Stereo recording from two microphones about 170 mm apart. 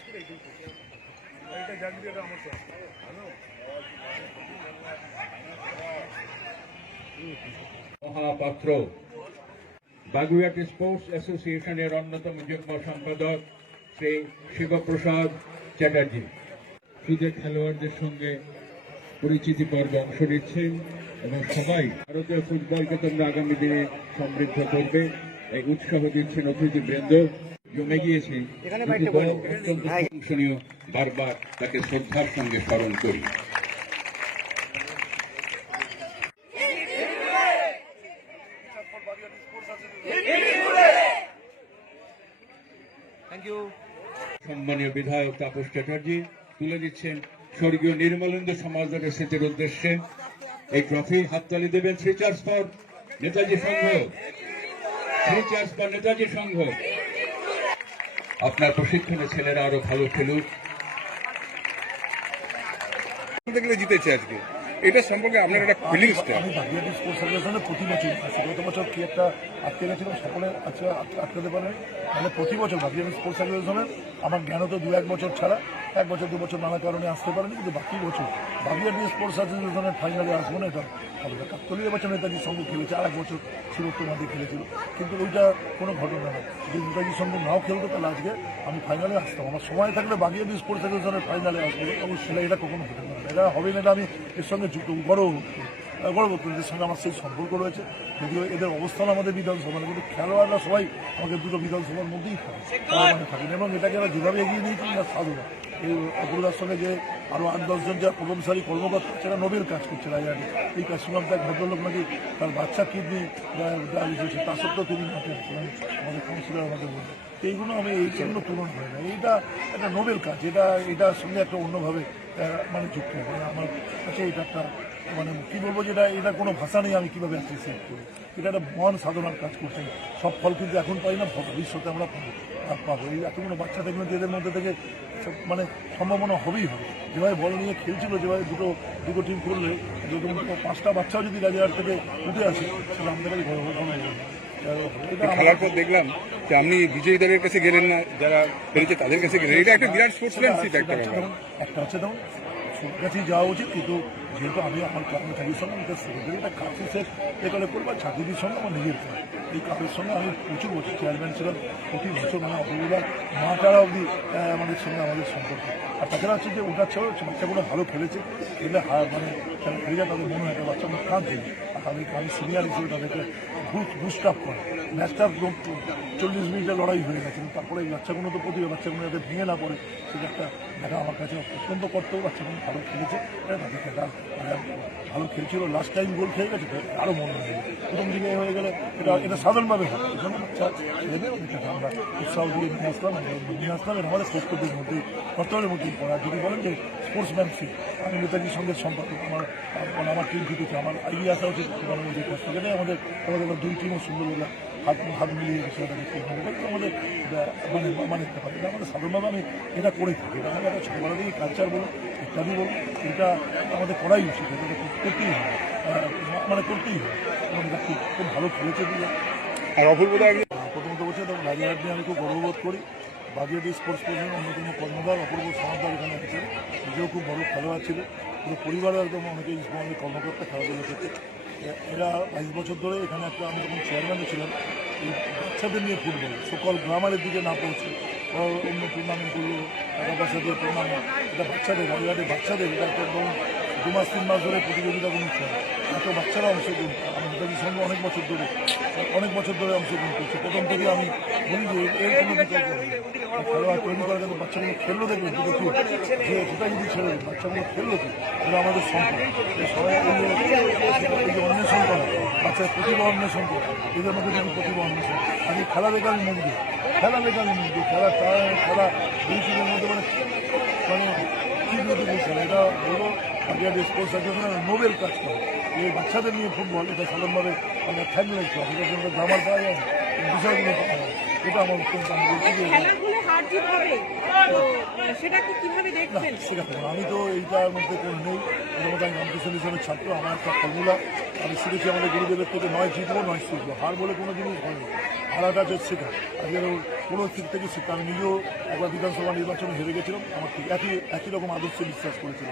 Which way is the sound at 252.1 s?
30° right (ahead or behind).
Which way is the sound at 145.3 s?
70° right (ahead or behind).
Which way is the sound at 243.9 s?
Centre (ahead or behind).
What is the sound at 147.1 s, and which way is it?
A man's voice, 85° right.